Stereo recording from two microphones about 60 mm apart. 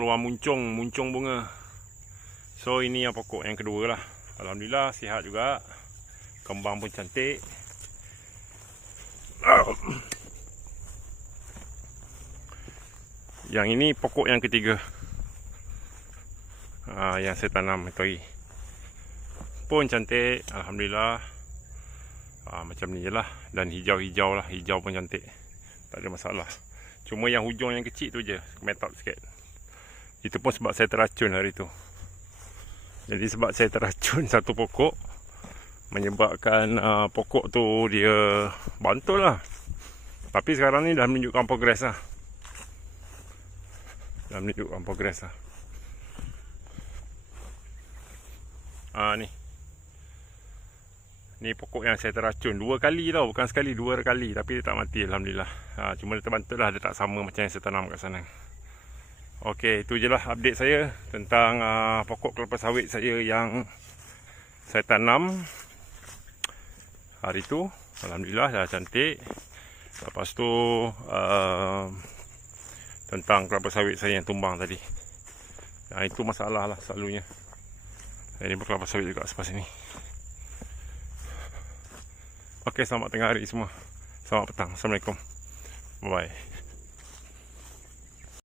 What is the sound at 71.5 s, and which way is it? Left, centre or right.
Speech, left.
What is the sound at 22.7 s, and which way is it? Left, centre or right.
Speech, left.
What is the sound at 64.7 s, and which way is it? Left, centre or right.
Speech, left.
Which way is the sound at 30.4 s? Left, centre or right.
Left.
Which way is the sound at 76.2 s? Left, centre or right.
Left.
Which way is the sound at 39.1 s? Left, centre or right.
Left.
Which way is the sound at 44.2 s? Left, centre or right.
Left.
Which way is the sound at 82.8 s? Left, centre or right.
Left.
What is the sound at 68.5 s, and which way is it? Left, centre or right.
Speech, centre.